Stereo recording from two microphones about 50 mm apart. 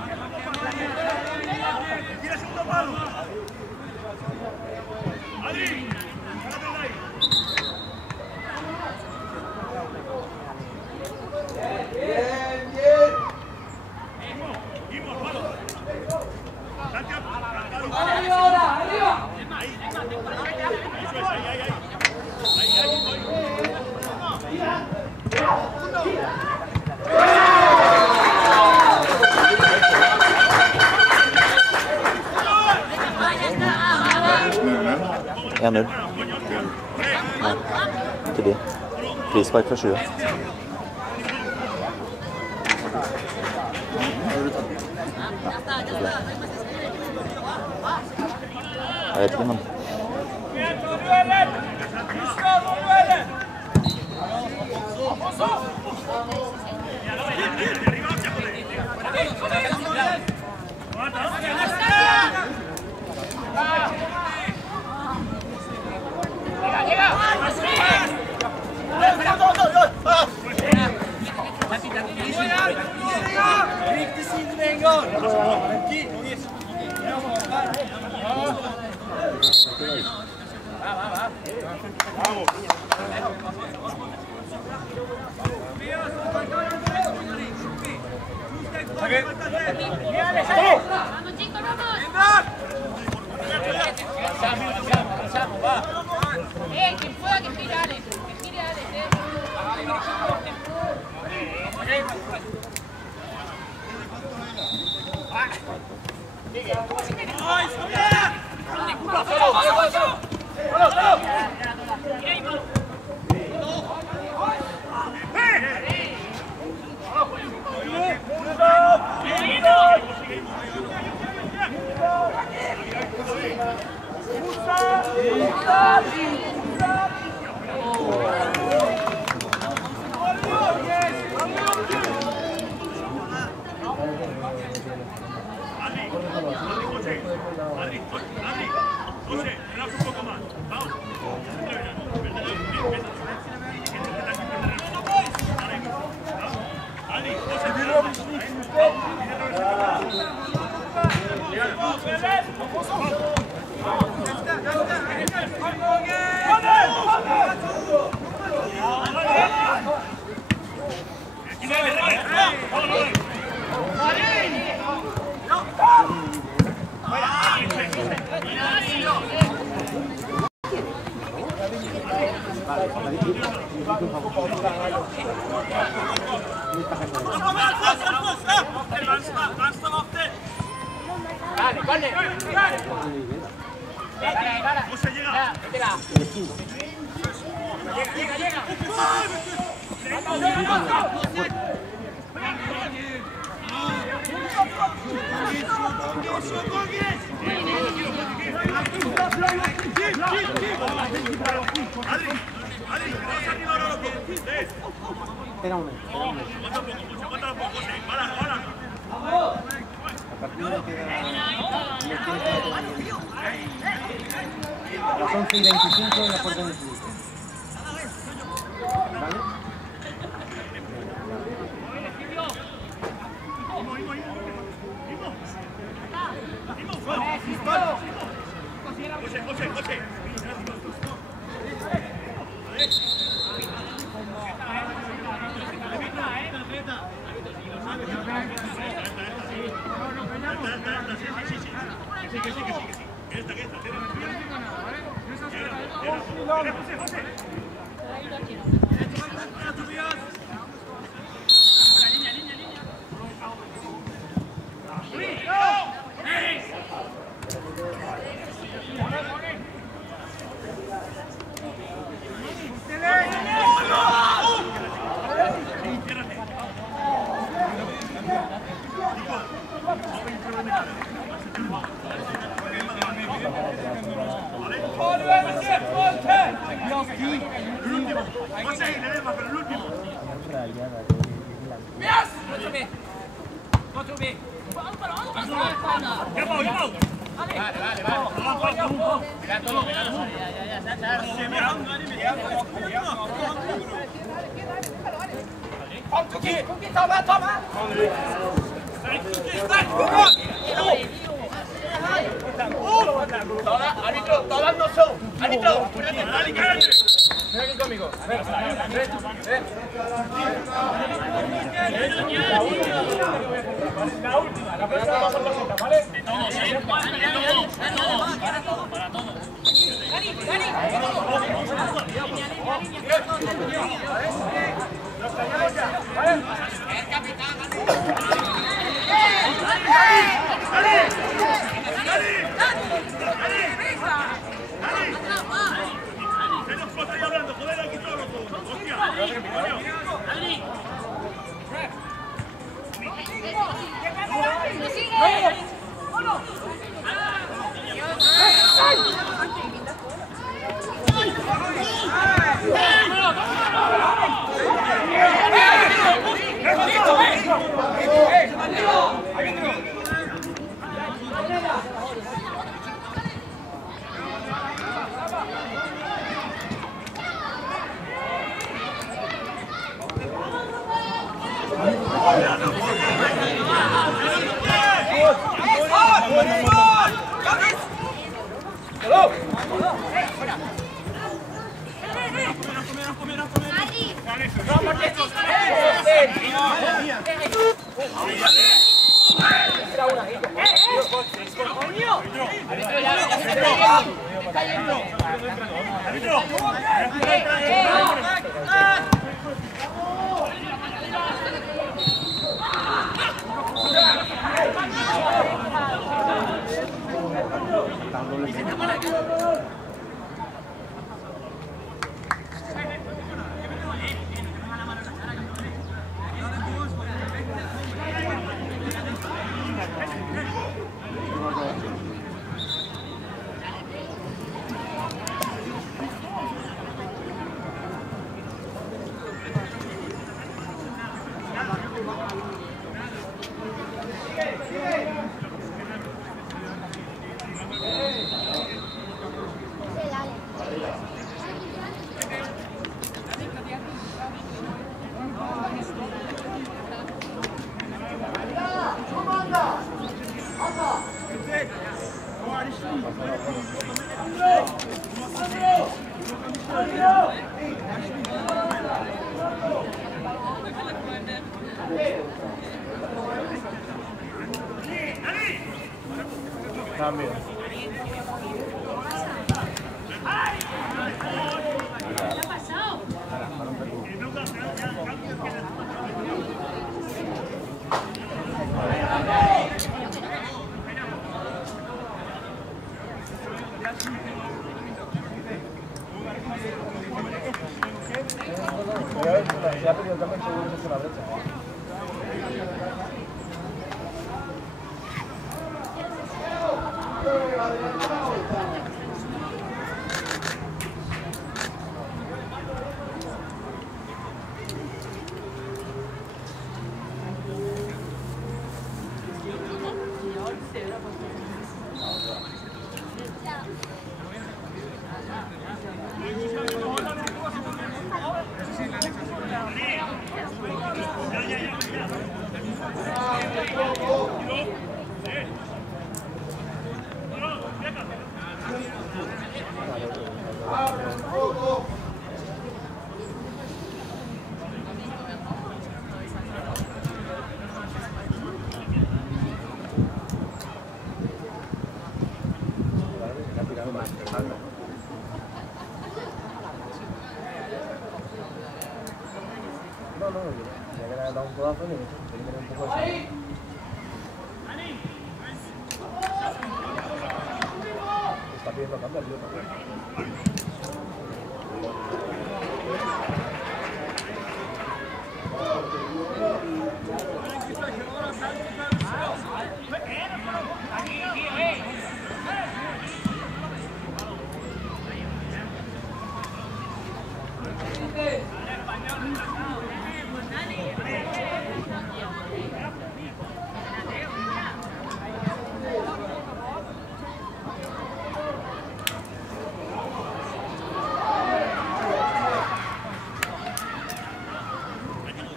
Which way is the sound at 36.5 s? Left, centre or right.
Centre.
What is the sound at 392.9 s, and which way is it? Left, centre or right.
Speech, centre.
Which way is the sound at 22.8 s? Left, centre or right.
Centre.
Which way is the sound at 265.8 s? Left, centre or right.
Centre.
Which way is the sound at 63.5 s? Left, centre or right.
Centre.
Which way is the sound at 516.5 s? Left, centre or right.
Centre.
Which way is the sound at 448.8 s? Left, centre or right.
Centre.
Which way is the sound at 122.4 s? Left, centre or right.
Centre.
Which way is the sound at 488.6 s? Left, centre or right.
Centre.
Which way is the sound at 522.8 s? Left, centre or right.
Centre.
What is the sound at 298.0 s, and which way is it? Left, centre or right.
Speech, centre.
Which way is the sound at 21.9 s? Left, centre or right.
Centre.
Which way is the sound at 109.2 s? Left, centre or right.
Centre.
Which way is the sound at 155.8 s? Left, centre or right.
Centre.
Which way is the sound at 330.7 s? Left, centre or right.
Centre.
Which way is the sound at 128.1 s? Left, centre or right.
Centre.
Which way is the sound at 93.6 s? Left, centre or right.
Centre.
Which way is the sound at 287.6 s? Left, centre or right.
Centre.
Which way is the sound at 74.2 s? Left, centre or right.
Centre.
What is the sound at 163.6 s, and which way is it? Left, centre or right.
Run, centre.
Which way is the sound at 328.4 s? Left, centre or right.
Centre.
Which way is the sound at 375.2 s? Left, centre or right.
Centre.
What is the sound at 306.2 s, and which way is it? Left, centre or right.
Basketball bounce, centre.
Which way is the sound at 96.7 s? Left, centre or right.
Centre.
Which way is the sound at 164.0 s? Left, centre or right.
Centre.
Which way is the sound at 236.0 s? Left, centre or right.
Centre.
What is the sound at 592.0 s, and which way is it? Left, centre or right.
Run, centre.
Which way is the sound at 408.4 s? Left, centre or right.
Centre.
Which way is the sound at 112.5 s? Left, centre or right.
Centre.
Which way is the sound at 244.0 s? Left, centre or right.
Centre.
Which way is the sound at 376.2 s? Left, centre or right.
Centre.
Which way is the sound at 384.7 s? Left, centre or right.
Centre.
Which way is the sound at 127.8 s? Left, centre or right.
Centre.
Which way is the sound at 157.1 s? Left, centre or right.
Centre.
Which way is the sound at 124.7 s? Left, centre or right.
Centre.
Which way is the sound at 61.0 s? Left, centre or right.
Centre.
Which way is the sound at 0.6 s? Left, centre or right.
Centre.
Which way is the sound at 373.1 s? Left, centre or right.
Centre.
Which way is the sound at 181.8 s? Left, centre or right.
Centre.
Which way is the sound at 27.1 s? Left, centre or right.
Centre.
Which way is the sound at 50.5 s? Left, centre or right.
Right.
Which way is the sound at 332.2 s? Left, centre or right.
Centre.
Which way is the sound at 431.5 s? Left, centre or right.
Centre.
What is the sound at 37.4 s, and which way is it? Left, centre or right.
Chatter, centre.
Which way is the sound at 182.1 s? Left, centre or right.
Centre.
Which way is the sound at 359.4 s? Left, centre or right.
Centre.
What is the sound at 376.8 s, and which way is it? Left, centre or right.
Run, centre.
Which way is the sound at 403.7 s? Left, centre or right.
Centre.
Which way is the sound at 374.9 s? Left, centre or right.
Centre.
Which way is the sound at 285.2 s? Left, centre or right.
Centre.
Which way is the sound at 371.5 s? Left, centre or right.
Centre.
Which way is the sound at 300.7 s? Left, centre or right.
Centre.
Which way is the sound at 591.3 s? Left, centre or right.
Centre.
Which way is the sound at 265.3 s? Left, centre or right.
Centre.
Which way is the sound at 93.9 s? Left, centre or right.
Centre.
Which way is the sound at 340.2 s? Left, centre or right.
Centre.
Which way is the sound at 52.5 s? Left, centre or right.
Right.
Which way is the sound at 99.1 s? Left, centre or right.
Centre.